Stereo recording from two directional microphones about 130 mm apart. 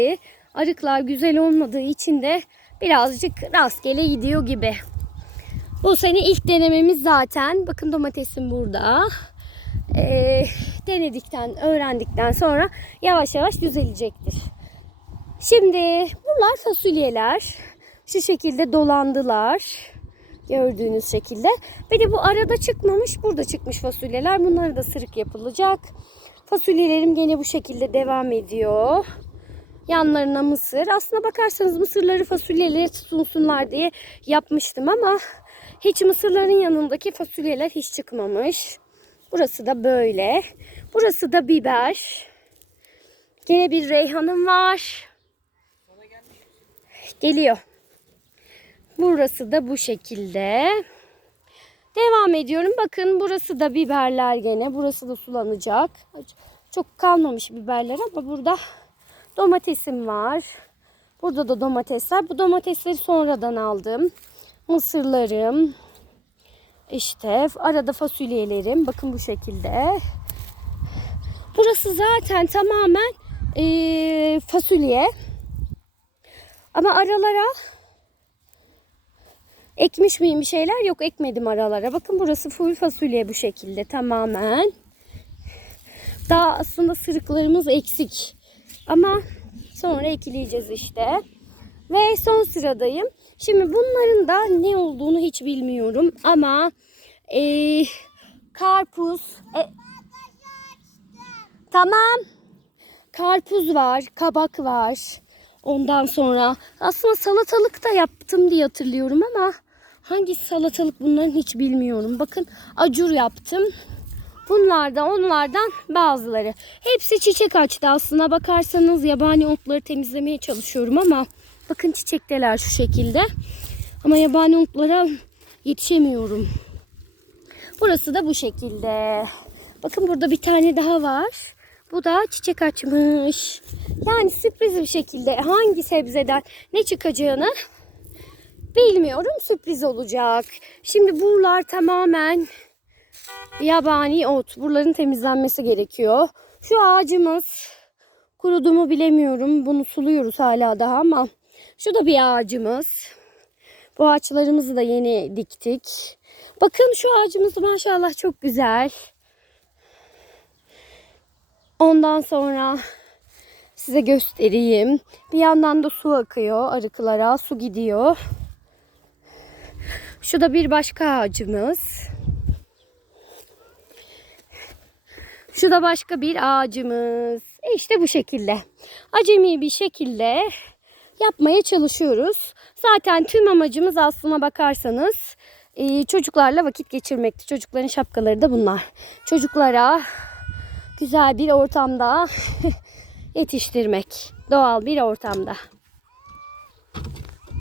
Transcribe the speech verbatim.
Arıklar güzel olmadığı için de birazcık rastgele gidiyor gibi. Bu sene ilk denememiz zaten. Bakın domatesim burada. Ee, denedikten, öğrendikten sonra yavaş yavaş düzelecektir. Şimdi bunlar fasulyeler. Şu şekilde dolandılar. Gördüğünüz şekilde. Bir de bu arada çıkmamış, burada çıkmış fasulyeler. Bunları da sırık yapılacak. Fasulyelerim gene bu şekilde devam ediyor. Yanlarına mısır. Aslına bakarsanız mısırları fasulyeleri sunsunlar diye yapmıştım ama hiç mısırların yanındaki fasulyeler hiç çıkmamış. Burası da böyle. Burası da biber. Gene bir reyhanım var. Geliyor. Burası da bu şekilde. Devam ediyorum. Bakın burası da biberler gene. Burası da sulanacak. Çok kalmamış biberler ama burada domatesim var. Burada da domatesler. Bu domatesleri sonradan aldım. Mısırlarım. İşte arada fasulyelerim. Bakın bu şekilde. Burası zaten tamamen e, fasulye. Ama aralara ekmiş miyim bir şeyler? Yok, ekmedim aralara. Bakın burası full fasulye bu şekilde tamamen. Daha aslında sırıklarımız eksik. Ama sonra ekileyeceğiz işte. Ve son sıradayım. Şimdi bunların da ne olduğunu hiç bilmiyorum. Ama e, karpuz. E, tamam. Karpuz var. Kabak var. Ondan sonra aslında salatalık da yaptım diye hatırlıyorum ama hangi salatalık bunların hiç bilmiyorum. Bakın acur yaptım. Bunlar da onlardan bazıları. Hepsi çiçek açtı aslına bakarsanız. Yabani otları temizlemeye çalışıyorum ama bakın çiçekteler şu şekilde. Ama yabani otlara yetişemiyorum. Burası da bu şekilde. Bakın burada bir tane daha var. Bu da çiçek açmış. Yani sürpriz bir şekilde hangi sebzeden ne çıkacağını bilmiyorum. Sürpriz olacak. Şimdi buralar tamamen yabani ot. Buraların temizlenmesi gerekiyor. Şu ağacımız kurudu mu bilemiyorum. Bunu suluyoruz hala daha ama şu da bir ağacımız. Bu ağaçlarımızı da yeni diktik. Bakın şu ağacımız maşallah çok güzel. Ondan sonra size göstereyim. Bir yandan da su akıyor arıklara. Su gidiyor. Şu da bir başka ağacımız. Şu da başka bir ağacımız. E işte bu şekilde. Acemi bir şekilde yapmaya çalışıyoruz. Zaten tüm amacımız aslına bakarsanız çocuklarla vakit geçirmekti. Çocukların şapkaları da bunlar. Çocuklara güzel bir ortamda yetiştirmek. Doğal bir ortamda.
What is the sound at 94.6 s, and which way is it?
Speech, 40° left (ahead or behind).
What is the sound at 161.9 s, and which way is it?
Speech, 10° left (ahead or behind).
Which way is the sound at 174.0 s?
30° left (ahead or behind).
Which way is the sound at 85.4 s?
20° left (ahead or behind).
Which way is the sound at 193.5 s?
5° left (ahead or behind).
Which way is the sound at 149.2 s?
70° left (ahead or behind).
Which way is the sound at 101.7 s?
20° left (ahead or behind).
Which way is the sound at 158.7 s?
10° left (ahead or behind).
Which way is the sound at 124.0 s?
55° left (ahead or behind).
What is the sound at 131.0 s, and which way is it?
Speech, 30° left (ahead or behind).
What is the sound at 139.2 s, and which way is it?
Speech, 25° left (ahead or behind).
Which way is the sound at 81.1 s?
25° left (ahead or behind).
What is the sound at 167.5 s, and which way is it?
Speech, 10° left (ahead or behind).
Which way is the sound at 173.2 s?
45° left (ahead or behind).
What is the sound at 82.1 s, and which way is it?
Speech, 25° left (ahead or behind).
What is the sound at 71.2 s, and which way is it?
Speech, 35° left (ahead or behind).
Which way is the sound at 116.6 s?
50° left (ahead or behind).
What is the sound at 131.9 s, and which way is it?
Speech, 5° left (ahead or behind).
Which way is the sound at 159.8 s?
5° right (ahead or behind).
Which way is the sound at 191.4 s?
25° left (ahead or behind).